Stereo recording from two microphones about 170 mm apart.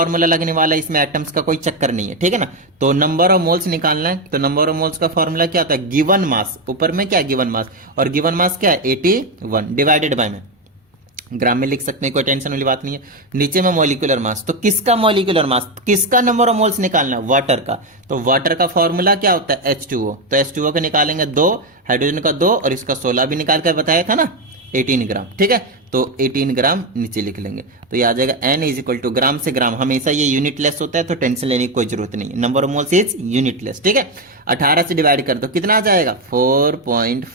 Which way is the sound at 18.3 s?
55° right (ahead or behind).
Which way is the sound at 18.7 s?
60° right (ahead or behind).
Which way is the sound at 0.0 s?
55° right (ahead or behind).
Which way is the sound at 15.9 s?
50° right (ahead or behind).